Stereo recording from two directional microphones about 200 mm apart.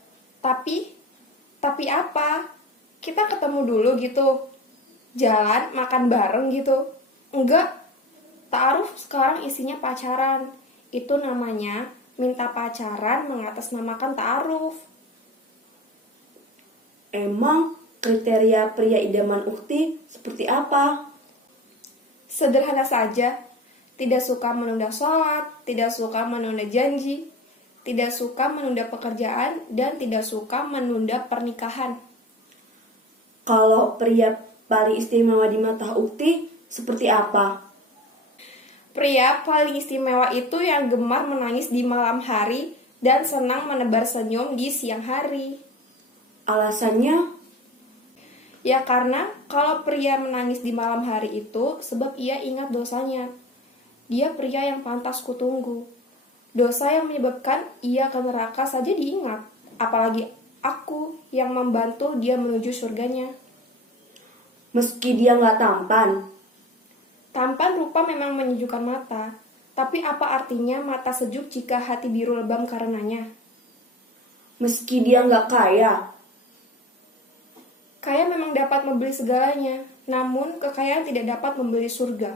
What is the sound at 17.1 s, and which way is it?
A woman's voice, 40° right (ahead or behind).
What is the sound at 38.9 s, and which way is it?
A woman's voice, 35° left (ahead or behind).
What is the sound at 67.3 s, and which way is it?
A woman's voice, 35° left (ahead or behind).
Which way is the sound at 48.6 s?
35° left (ahead or behind).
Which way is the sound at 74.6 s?
40° right (ahead or behind).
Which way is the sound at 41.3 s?
35° left (ahead or behind).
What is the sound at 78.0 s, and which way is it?
A woman's voice, 35° left (ahead or behind).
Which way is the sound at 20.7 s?
40° right (ahead or behind).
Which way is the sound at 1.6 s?
35° left (ahead or behind).